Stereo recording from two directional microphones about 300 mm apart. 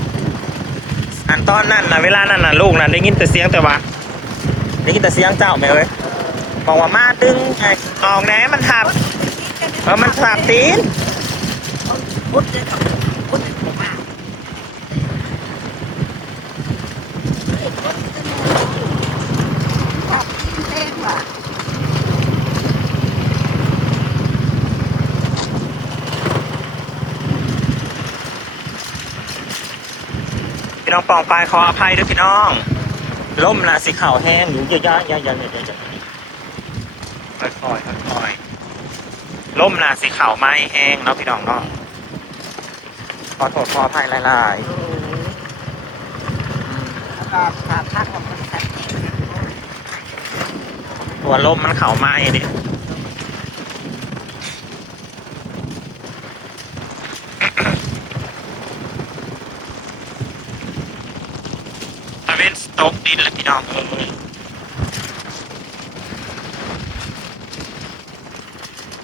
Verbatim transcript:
อันตอนนั้นนะเวลานั้นนะลูกนะได้ยินแต่เสียงแต่ว่าได้ยินแต่เสียงเจ้าแม่เว้ยบอกว่ามาดึงออกแหนมันทับเพราะมันทับตีนพี่น้องปองปลายขออภัยด้วยพี่น้องล่มนะสีขาวแห้งอยู่เยอะๆยังยังยังยังค่อยๆค่อยๆล่มนะสีขาวไม้แห้งเนาะพี่น้องเนาะขอโทษขออภัยหลายๆก็ขาดทักของมันสัตว์ตัวล่มมันขาวไม้ดิตกดินแล้วพี่น้องเอ้ย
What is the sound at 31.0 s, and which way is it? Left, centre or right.
Speech, centre.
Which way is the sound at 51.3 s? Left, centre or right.
Centre.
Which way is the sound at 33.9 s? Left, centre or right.
Left.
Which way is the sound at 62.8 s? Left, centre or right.
Centre.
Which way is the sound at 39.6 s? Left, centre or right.
Centre.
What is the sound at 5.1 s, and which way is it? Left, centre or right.
Speech, left.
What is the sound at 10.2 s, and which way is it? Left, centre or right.
Speech, centre.